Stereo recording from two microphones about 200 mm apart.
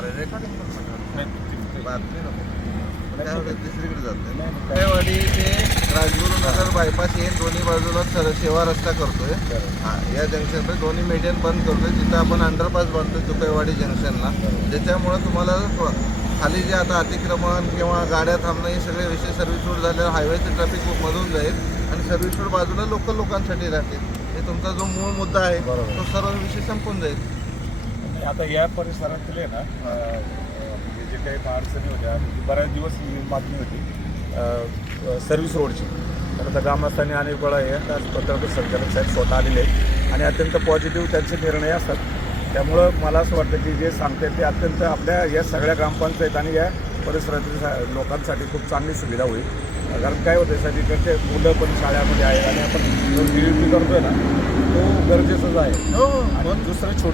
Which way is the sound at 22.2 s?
Centre (ahead or behind).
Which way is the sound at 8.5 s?
Centre (ahead or behind).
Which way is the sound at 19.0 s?
Centre (ahead or behind).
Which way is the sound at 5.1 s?
45° left (ahead or behind).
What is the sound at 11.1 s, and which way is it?
Speech, centre (ahead or behind).